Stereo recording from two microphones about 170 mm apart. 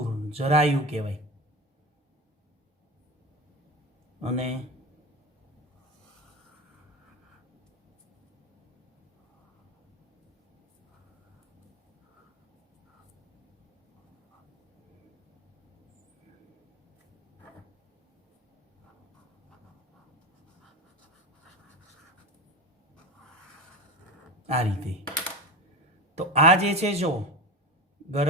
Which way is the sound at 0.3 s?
35° right (ahead or behind).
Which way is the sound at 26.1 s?
40° right (ahead or behind).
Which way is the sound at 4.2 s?
40° right (ahead or behind).